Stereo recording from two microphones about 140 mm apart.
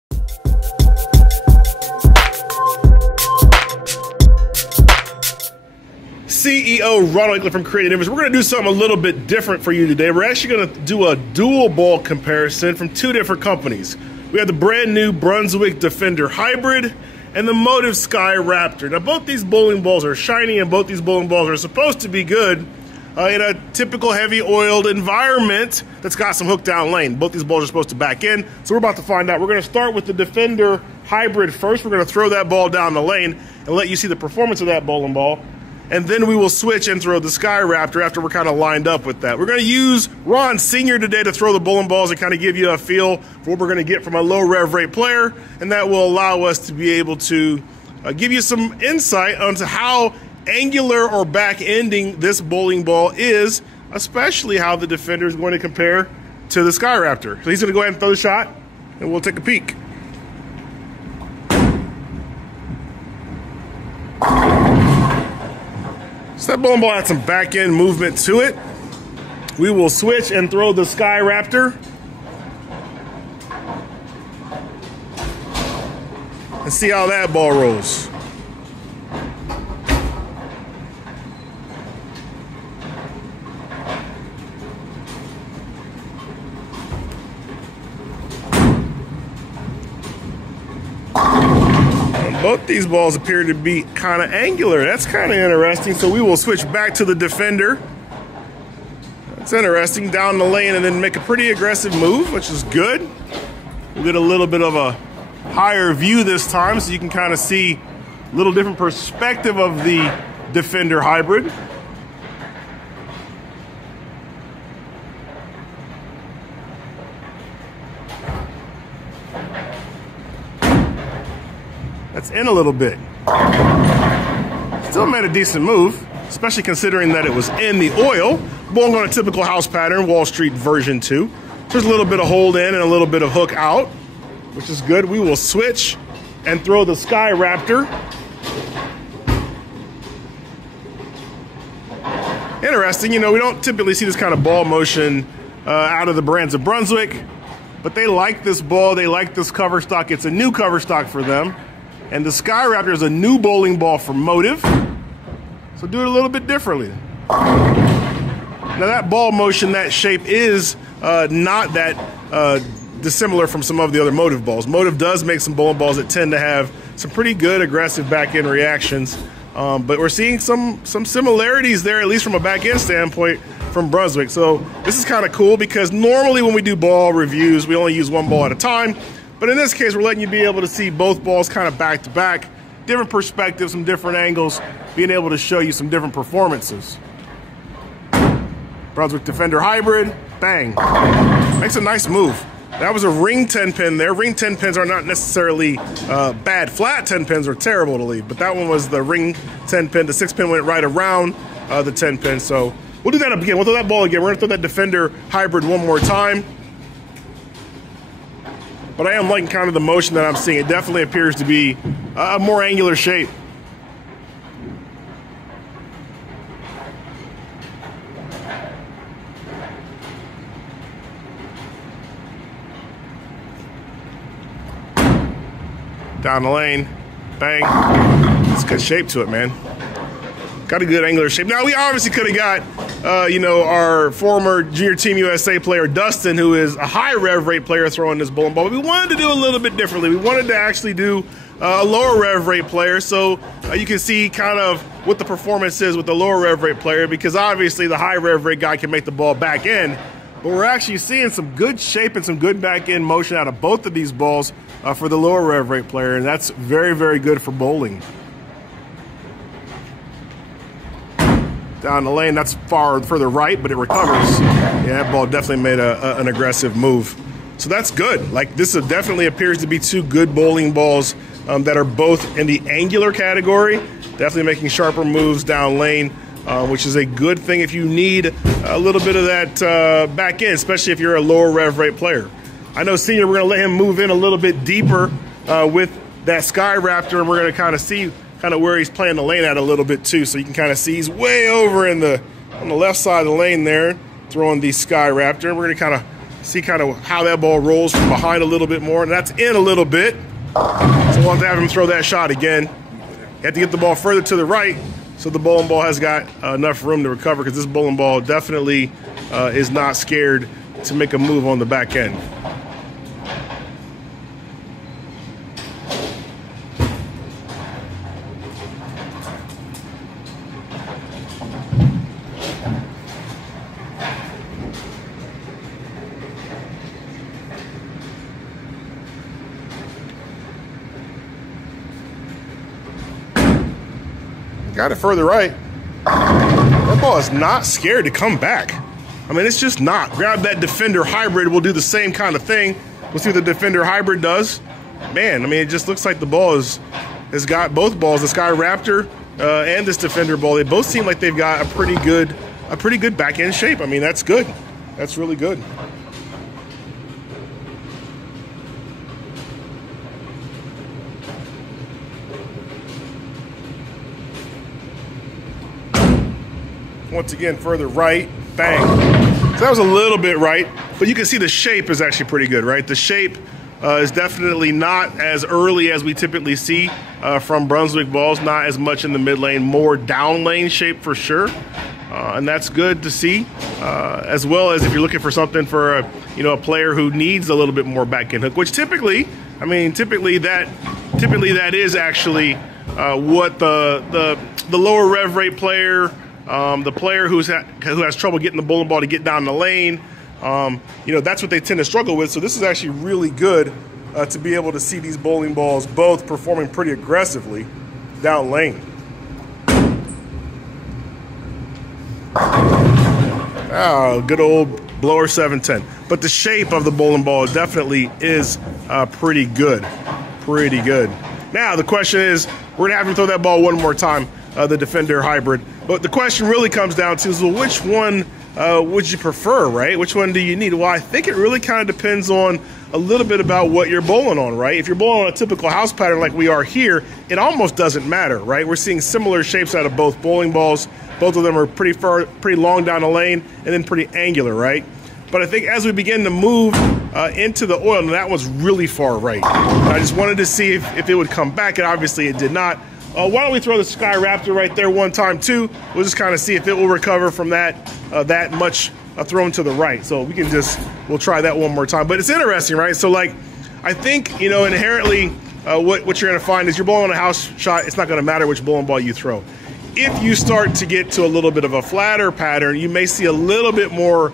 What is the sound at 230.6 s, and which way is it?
A man's voice, centre (ahead or behind).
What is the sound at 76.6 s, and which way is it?
Speech, centre (ahead or behind).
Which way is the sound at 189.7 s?
15° left (ahead or behind).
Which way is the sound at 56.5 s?
5° right (ahead or behind).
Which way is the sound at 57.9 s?
20° right (ahead or behind).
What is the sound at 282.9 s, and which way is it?
A man's voice, 20° right (ahead or behind).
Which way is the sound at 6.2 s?
5° right (ahead or behind).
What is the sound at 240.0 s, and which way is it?
Speech, 15° right (ahead or behind).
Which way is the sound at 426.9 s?
5° right (ahead or behind).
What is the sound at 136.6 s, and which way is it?
Speech, 30° right (ahead or behind).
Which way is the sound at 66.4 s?
5° right (ahead or behind).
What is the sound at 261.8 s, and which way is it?
Speech, 10° left (ahead or behind).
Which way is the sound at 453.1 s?
25° right (ahead or behind).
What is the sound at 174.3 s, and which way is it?
Speech, 15° right (ahead or behind).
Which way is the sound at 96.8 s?
5° right (ahead or behind).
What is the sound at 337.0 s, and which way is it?
A man's voice, centre (ahead or behind).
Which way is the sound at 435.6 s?
10° right (ahead or behind).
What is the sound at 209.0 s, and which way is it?
A man's voice, 5° left (ahead or behind).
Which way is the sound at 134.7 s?
25° right (ahead or behind).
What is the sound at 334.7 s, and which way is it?
A man's voice, centre (ahead or behind).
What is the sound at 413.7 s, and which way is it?
Speech, centre (ahead or behind).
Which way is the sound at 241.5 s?
Centre (ahead or behind).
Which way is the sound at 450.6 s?
Centre (ahead or behind).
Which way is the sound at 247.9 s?
15° right (ahead or behind).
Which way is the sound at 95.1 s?
20° right (ahead or behind).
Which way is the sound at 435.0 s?
25° right (ahead or behind).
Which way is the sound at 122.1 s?
15° left (ahead or behind).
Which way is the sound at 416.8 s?
5° right (ahead or behind).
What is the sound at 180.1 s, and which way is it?
A man's voice, 20° right (ahead or behind).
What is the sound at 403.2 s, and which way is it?
Speech, centre (ahead or behind).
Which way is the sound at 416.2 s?
20° right (ahead or behind).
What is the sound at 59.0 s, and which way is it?
Speech, centre (ahead or behind).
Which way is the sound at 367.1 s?
Centre (ahead or behind).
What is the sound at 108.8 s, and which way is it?
A man's voice, 20° right (ahead or behind).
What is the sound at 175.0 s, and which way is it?
A man's voice, centre (ahead or behind).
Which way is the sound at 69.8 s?
25° right (ahead or behind).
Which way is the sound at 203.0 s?
20° right (ahead or behind).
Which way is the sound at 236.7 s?
10° right (ahead or behind).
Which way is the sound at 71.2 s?
25° right (ahead or behind).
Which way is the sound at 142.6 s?
Centre (ahead or behind).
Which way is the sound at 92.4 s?
Centre (ahead or behind).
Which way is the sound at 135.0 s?
5° right (ahead or behind).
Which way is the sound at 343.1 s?
20° right (ahead or behind).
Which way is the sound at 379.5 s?
10° right (ahead or behind).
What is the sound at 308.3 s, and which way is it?
Speech, 5° right (ahead or behind).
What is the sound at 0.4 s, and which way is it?
Music, centre (ahead or behind).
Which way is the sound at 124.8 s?
15° left (ahead or behind).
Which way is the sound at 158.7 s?
10° left (ahead or behind).